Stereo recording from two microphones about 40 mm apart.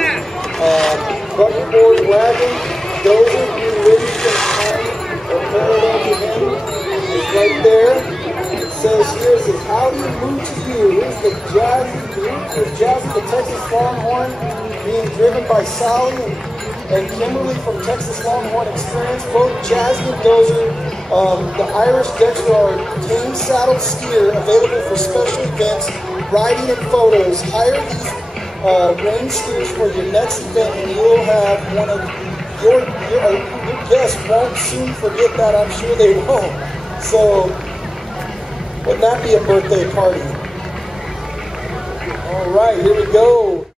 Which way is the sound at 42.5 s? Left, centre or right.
Centre.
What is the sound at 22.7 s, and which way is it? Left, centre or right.
Speech, centre.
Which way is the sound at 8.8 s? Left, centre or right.
Left.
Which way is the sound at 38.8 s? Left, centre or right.
Centre.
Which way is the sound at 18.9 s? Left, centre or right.
Centre.